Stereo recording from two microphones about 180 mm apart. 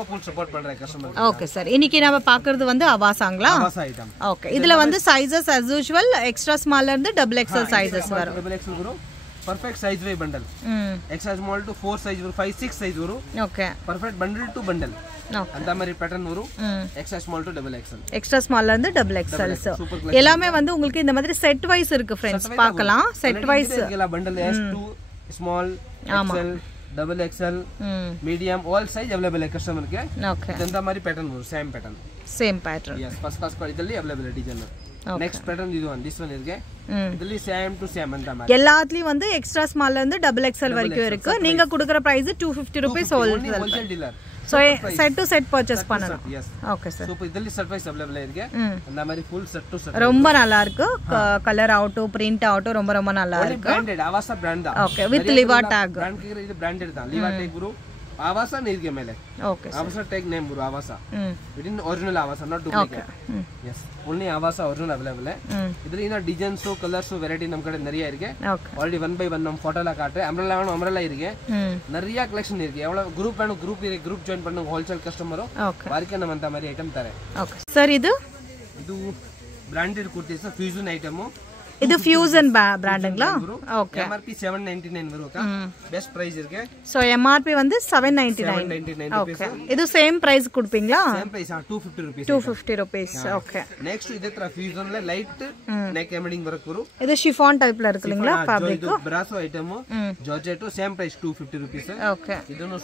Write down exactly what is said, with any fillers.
Full support பண்ற customer. Okay sir, இன்னைக்கு நாம பார்க்கிறது வந்து அவாசாங்களா? அவாசா ஐட்டம். ஓகே, இதுல வந்து சைஸஸ் as usual எக்ஸ்ட்ரா ஸ்மால்ல இருந்து டபுள் எக்ஸ்எல் சைஸஸ் வரும். டபுள் எக்ஸ்எல் வரும். perfect size way bundle. mm. extra small to four size varu, five six size varu. Okay, perfect bundle to bundle. Okay, அந்த மாதிரி pattern varu. mm. extra small to double xl, extra small la irundhu double xl. So எல்லாமே வந்து உங்களுக்கு இந்த மாதிரி set wise இருக்கு friends, பார்க்கலாம். set wise எல்லா bundle S two small xl double xl mm. medium all size available hai customer ke. Okay, இந்த மாதிரி pattern varu, same pattern, same pattern. Yes, first class quality alli availability jana. Okay. Next pattern this one, this one irke idli same to same anta mari ellathli vandu extra small la irundhu double xl varaiku irukku. Neenga kudukra price two fifty rupees wholesale dealer. So set to set purchase panana. Yes, okay sir. So idli set wise available irke andha mari full set to set romba nalla irukku. Color out print out romba romba nalla irukku. Branded Avasa brand da. Okay, with Liva tag. Brand kira idu branded da. Liva tag bro Avasa nirge mele. Okay, Avasa tag name bro Avasa. mm. It is original Avasa, not duplicate. Okay. mm. Yes, only Avasa original available hai. idli ina designs so colors so variety nam kade nariya irke. Okay, already one by one nam photo la kaatre. Umbrella vanu umbrella irke. nariya collection irke. evla group vanu group irke, group join pannung wholesale customer. Okay, varike nam anta mari item tare. Okay sir, idu idu branded kurtis fusion item. ಇದು fusion brand ಅಂಗ್ಲಾ? Okay, M R P seven ninety-nine ಬರುತ್ತಾ? Best price ಇರ್ಕೆ. So M R P வந்து seven ninety-nine. Okay, ಇದು same price ಕೊಡ್ಪೀங்களா? Same price two fifty rupees. two fifty rupees. Okay, next ಇದೇ ತರ fusion ல light neck ಎಂಬಡಿಂಗ್ ಬರಕರು. ಇದು chiffon type ல இருக்குங்களா fabric? Brasso item georgette same price two fifty rupees. Okay, ಇದನ್ನು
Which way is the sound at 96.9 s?
40° left (ahead or behind).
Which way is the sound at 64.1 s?
5° left (ahead or behind).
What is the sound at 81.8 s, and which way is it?
Speech, 15° left (ahead or behind).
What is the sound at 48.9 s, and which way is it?
Speech, 5° left (ahead or behind).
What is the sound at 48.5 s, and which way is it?
Speech, 15° left (ahead or behind).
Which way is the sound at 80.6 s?
5° left (ahead or behind).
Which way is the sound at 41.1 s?
10° left (ahead or behind).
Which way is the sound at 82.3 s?
10° left (ahead or behind).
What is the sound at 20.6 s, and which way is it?
Speech, 15° left (ahead or behind).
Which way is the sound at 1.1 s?
Centre (ahead or behind).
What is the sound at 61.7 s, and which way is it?
Speech, 5° left (ahead or behind).